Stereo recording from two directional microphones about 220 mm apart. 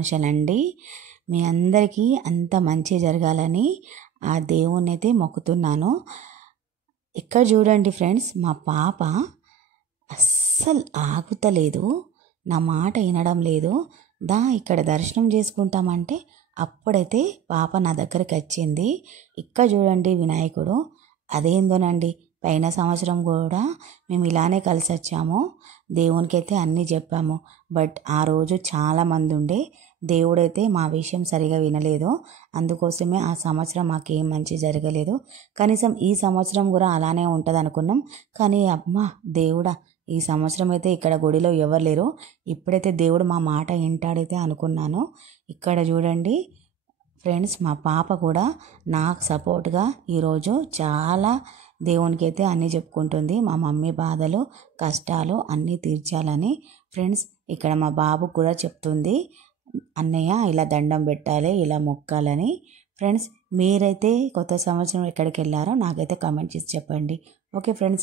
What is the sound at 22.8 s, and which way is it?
Speech, 30° right (ahead or behind).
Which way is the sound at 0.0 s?
35° right (ahead or behind).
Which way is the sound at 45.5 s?
30° right (ahead or behind).